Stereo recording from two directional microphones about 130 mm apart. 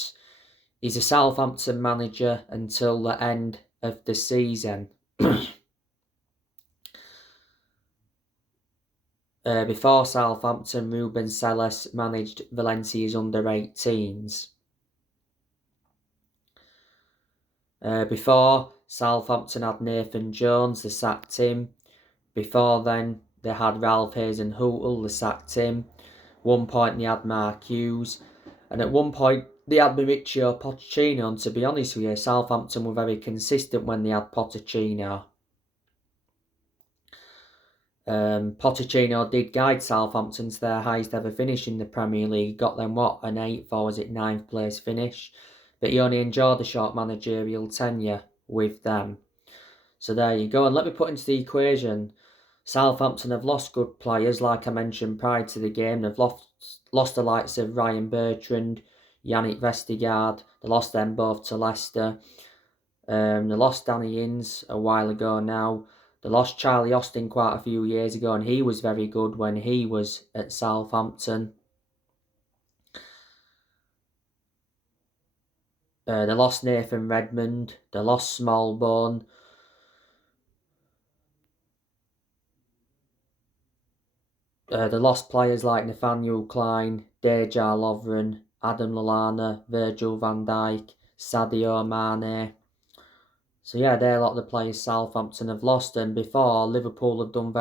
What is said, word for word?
He's a Southampton manager until the end of the season. uh, before Southampton, Ruben Selles managed Valencia's under eighteens. Uh, before, Southampton had Nathan Jones, they sacked him. Before then, they had Ralph Hasenhüttl, they sacked him. One point they had Mark Hughes. And at one point, they had Mauricio Pochettino. And to be honest with you, Southampton were very consistent when they had Pochettino. Um, Pochettino did guide Southampton to their highest ever finish in the Premier League. Got them, what, an eighth or was it ninth place finish? But he only enjoyed a short managerial tenure with them. So there you go. And let me put into the equation, Southampton have lost good players, like I mentioned prior to the game. They've lost, lost the likes of Ryan Bertrand, Yannick Vestergaard. They lost them both to Leicester. Um, they lost Danny Ings a while ago now. They lost Charlie Austin quite a few years ago, and he was very good when he was at Southampton. Uh, they lost Nathan Redmond. They lost Smallbone. Uh, they lost players like Nathaniel Klein, Dejan Lovren, Adam Lallana, Virgil van Dijk, Sadio Mane. So yeah, they're a lot of the players Southampton have lost, and before, Liverpool have done very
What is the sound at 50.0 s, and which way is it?
Speech, 55° left (ahead or behind).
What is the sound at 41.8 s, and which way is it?
Speech, 15° left (ahead or behind).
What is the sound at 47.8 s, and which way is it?
Speech, 50° left (ahead or behind).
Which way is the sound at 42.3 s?
55° left (ahead or behind).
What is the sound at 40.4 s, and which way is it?
Speech, 15° left (ahead or behind).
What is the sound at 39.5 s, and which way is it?
Speech, 50° left (ahead or behind).